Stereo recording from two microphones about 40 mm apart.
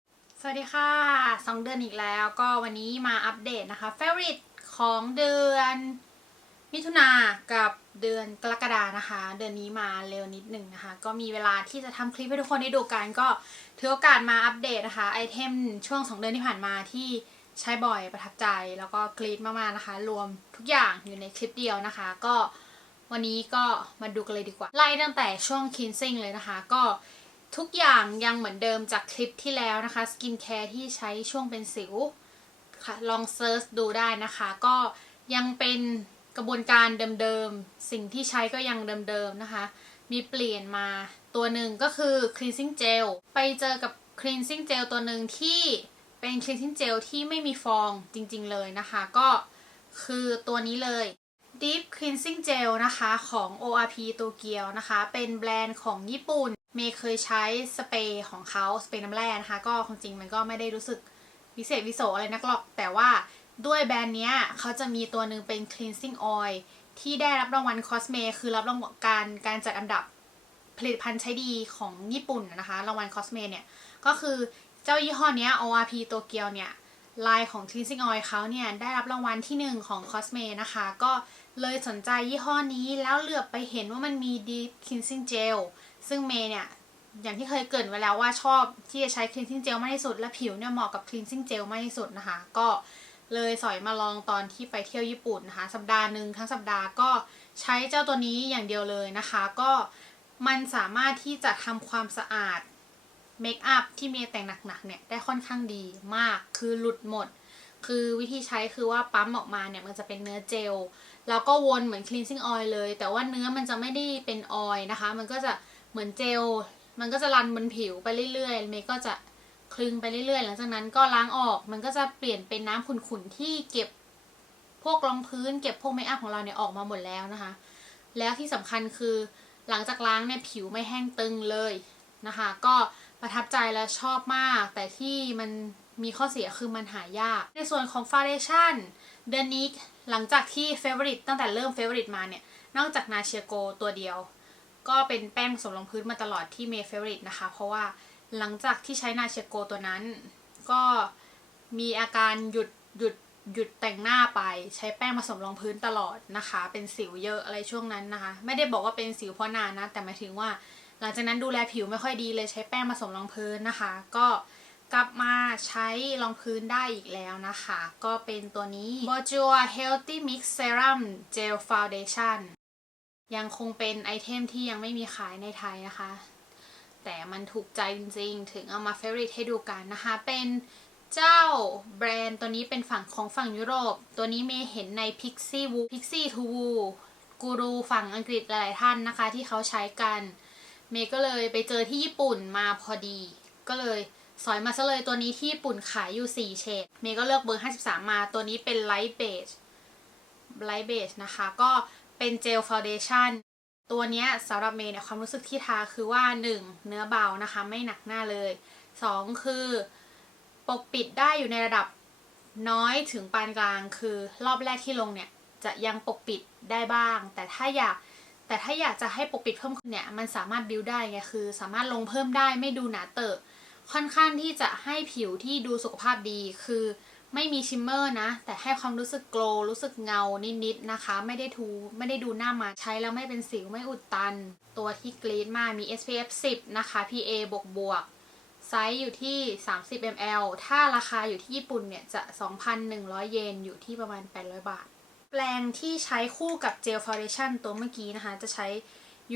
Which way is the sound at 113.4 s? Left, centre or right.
Centre.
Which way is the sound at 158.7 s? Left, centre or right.
Centre.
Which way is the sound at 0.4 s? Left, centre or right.
Centre.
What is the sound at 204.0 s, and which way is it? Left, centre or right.
A woman's voice, centre.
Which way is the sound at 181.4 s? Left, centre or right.
Centre.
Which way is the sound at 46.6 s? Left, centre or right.
Centre.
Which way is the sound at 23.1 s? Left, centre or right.
Centre.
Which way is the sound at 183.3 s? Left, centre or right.
Centre.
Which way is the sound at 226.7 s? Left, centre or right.
Centre.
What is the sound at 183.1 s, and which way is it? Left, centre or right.
Speech, centre.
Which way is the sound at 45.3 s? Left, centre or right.
Centre.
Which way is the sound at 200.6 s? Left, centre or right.
Centre.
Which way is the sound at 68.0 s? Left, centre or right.
Centre.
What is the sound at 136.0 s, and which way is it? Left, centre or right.
A woman's voice, centre.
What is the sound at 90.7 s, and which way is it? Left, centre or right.
A woman's voice, centre.